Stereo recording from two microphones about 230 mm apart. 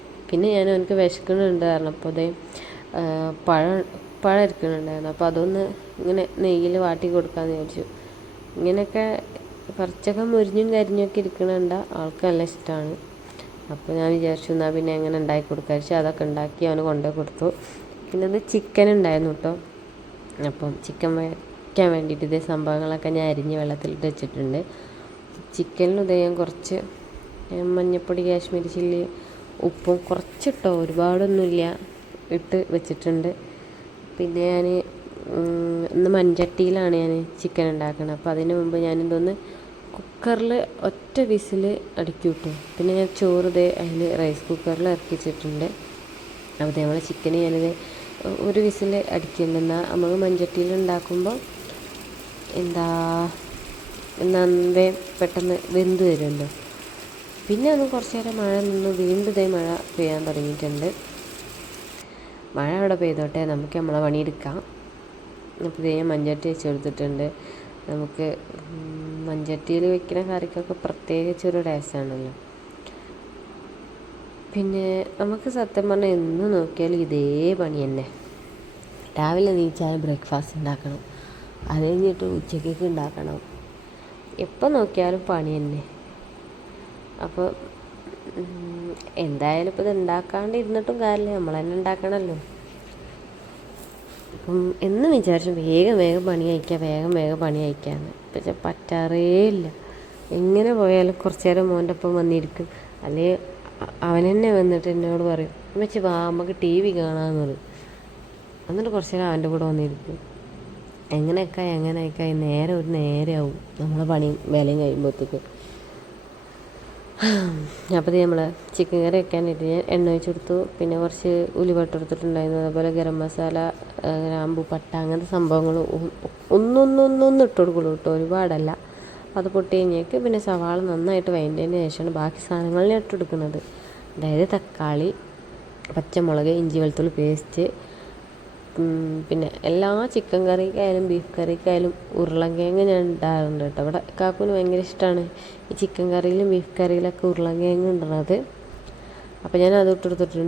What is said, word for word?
പിന്നെ ഞാൻ എനിക്ക് വിശക്കുന്നുണ്ട് പറഞ്ഞപ്പോൾ അതേ പഴം പഴം ഇരിക്കുന്നുണ്ടായിരുന്നു. അപ്പോൾ അതൊന്ന് ഇങ്ങനെ നെയ്യിൽ വാട്ടി കൊടുക്കാമെന്ന് വിചാരിച്ചു. ഇങ്ങനെയൊക്കെ കുറച്ചൊക്കെ മുരിഞ്ഞും കരിഞ്ഞൊക്കെ ഇരിക്കണുണ്ട ആൾക്ക് നല്ല ഇഷ്ടമാണ്. അപ്പോൾ ഞാൻ വിചാരിച്ചു എന്നാൽ പിന്നെ എങ്ങനെ ഉണ്ടാക്കി കൊടുക്കുക വെച്ചാൽ അതൊക്കെ ഉണ്ടാക്കി അവന് കൊണ്ടുപോയി കൊടുത്തു. പിന്നെ ഇത് ചിക്കൻ ഉണ്ടായിരുന്നു കേട്ടോ. അപ്പം ചിക്കൻ വയ്ക്കാൻ വേണ്ടിയിട്ട് ഇതേ സംഭവങ്ങളൊക്കെ ഞാൻ അരിഞ്ഞ് വെള്ളത്തിലിട്ട് വെച്ചിട്ടുണ്ട്. ചിക്കനിൽ ഇതേ ഞാൻ കുറച്ച് മഞ്ഞൾപ്പൊടി, കാശ്മീരി ചില്ലി, ഉപ്പും കുറച്ചിട്ടോ, ഒരുപാടൊന്നുമില്ല, ഇട്ട് വെച്ചിട്ടുണ്ട്. പിന്നെ ഞാൻ ഇന്ന് മൺചട്ടിയിലാണ് ഞാൻ ചിക്കൻ ഉണ്ടാക്കുന്നത്. അപ്പോൾ അതിന് മുമ്പ് ഞാനിതൊന്ന് കുക്കറിൽ ഒറ്റ വിസിൽ അടിക്കും കേട്ടോ. പിന്നെ ഞാൻ ചോറ് ഇതേ അതിൽ റൈസ് കുക്കറിൽ ഇറക്കി വെച്ചിട്ടുണ്ട്. അപ്പോൾ നമ്മളെ ചിക്കന് ഞാനിത് ഒരു വിസിൽ അടിക്കുന്നുണ്ട്. എന്നാൽ നമ്മൾ മൺചട്ടിയിൽ ഉണ്ടാക്കുമ്പോൾ എന്താ നന്നേ പെട്ടെന്ന് വെന്ത് വരുമല്ലോ. പിന്നെ ഒന്ന് കുറച്ച് നേരം മഴ നിന്ന് വീണ്ടും ഇതേ മഴ പെയ്യാൻ തുടങ്ങിയിട്ടുണ്ട്. മഴ അവിടെ പെയ്തോട്ടെ, നമുക്ക് നമ്മളെ പണിയെടുക്കാം. അപ്പോൾ ഇതേ മൺചട്ടി വെച്ച് കൊടുത്തിട്ടുണ്ട്. നമുക്ക് മൺചട്ടിയിൽ വെക്കുന്ന കറിക്കൊക്കെ പ്രത്യേകിച്ചൊരു ടേസ്റ്റാണല്ലോ. പിന്നെ നമുക്ക് സത്യം പറഞ്ഞാൽ എന്ന് നോക്കിയാലും ഇതേ പണി തന്നെ. രാവിലെ നീച്ചാൽ ബ്രേക്ക്ഫാസ്റ്റ് ഉണ്ടാക്കണം, അത് കഴിഞ്ഞിട്ട് ഉച്ചക്കേക്ക് ഉണ്ടാക്കണം. എപ്പോൾ നോക്കിയാലും പണി തന്നെ. അപ്പോൾ എന്തായാലും ഇപ്പോൾ ഇത് ഉണ്ടാക്കാണ്ട് ഇരുന്നിട്ടും കാര്യമില്ല, നമ്മൾ തന്നെ ഉണ്ടാക്കണമല്ലോ. അപ്പം എന്ന് വിചാരിച്ചു വേഗം വേഗം പണി കഴിക്കുക, വേഗം വേഗം പണി കഴിക്കാമെന്ന്. പക്ഷെ പറ്റാറേ ഇല്ല. എങ്ങനെ പോയാലും കുറച്ച് നേരം മോൻ്റെ ഒപ്പം വന്നിരിക്കും, അല്ലെങ്കിൽ അവൻ തന്നെ വന്നിട്ട് എന്നോട് പറയും അമ്മച്ചി വാ നമുക്ക് ടി വി കാണാമെന്ന് പറയും. എന്നിട്ട് കുറച്ച് നേരം അവൻ്റെ കൂടെ വന്നിരിക്കും. എങ്ങനെയൊക്കെ എങ്ങനെയൊക്കെ നേരെ ഒരു നേരെയാവും നമ്മളെ പണിയും വിലയും കഴിയുമ്പോഴത്തേക്ക്. അപ്പോൾ നമ്മൾ ചിക്കൻ കറി വെക്കാനായിട്ട് ഞാൻ എണ്ണ ഒഴിച്ച് കൊടുത്തു. പിന്നെ കുറച്ച് ഉലുവട്ട് കൊടുത്തിട്ടുണ്ടായിരുന്നു. അതുപോലെ ഗരം മസാല, ഗ്രാമ്പു, പട്ട, അങ്ങനത്തെ സംഭവങ്ങൾ ഒന്നൊന്നൊന്നൊന്നും ഇട്ട് കൊടുക്കുള്ളൂ കേട്ടോ, ഒരുപാടല്ല. അത് പൊട്ടി കഴിഞ്ഞേക്ക് പിന്നെ സവാള നന്നായിട്ട് വഴറ്റിയതിന് ശേഷമാണ് ബാക്കി സാധനങ്ങൾ ഞാൻ ഇട്ട് കൊടുക്കുന്നത്. അതായത് തക്കാളി, പച്ചമുളക്, ഇഞ്ചി വെളുത്തുള്ളി പേസ്റ്റ്, പിന്നെ എല്ലാ ചിക്കൻ കറിക്കായാലും ബീഫ് കറിക്കായാലും ഉരുളൻകിഴങ്ങ് ഞാൻ ഇടാറുണ്ട് കേട്ടോ. ഇവിടെ കാക്കുവിന് ഭയങ്കര ഇഷ്ടമാണ് ഈ ചിക്കൻ കറിയിലും ബീഫ് കറിയിലൊക്കെ ഉരുളൻകിഴങ്ങ് ഇടുന്നത്. അപ്പോൾ ഞാൻ അത് ഇട്ട് കൊടുത്തിട്ടുണ്ട്.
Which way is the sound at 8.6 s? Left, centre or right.
Centre.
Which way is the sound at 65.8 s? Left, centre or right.
Centre.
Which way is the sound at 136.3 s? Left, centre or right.
Centre.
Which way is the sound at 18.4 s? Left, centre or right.
Centre.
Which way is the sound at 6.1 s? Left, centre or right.
Centre.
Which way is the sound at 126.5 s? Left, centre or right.
Centre.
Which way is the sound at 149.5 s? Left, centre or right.
Centre.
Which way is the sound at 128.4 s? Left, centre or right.
Centre.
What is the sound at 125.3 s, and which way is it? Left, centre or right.
Speech, centre.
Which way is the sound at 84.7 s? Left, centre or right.
Centre.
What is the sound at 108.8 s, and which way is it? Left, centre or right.
Speech, centre.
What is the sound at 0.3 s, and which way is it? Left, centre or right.
A woman's voice, centre.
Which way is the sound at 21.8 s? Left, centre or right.
Centre.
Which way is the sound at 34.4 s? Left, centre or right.
Centre.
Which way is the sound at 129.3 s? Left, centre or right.
Centre.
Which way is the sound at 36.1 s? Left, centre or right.
Centre.